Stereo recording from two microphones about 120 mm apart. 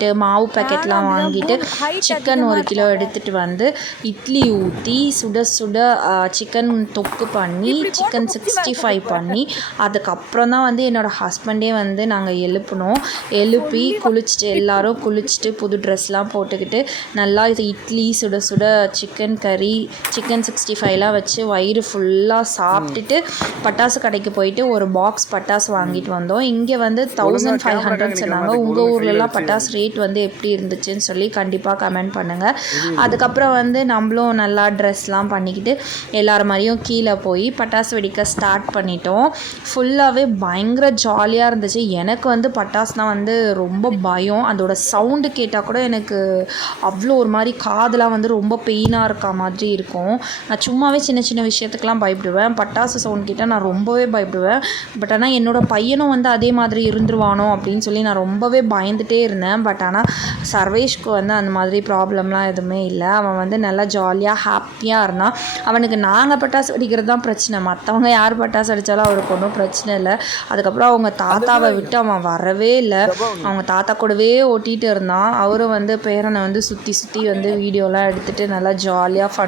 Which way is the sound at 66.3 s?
40° right (ahead or behind).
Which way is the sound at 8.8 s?
45° right (ahead or behind).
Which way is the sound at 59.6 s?
35° right (ahead or behind).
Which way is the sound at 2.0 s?
40° right (ahead or behind).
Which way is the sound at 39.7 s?
40° right (ahead or behind).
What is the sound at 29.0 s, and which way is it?
A woman's voice, 50° right (ahead or behind).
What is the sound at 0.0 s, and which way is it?
Speech, 45° right (ahead or behind).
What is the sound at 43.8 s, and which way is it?
Speech, 50° right (ahead or behind).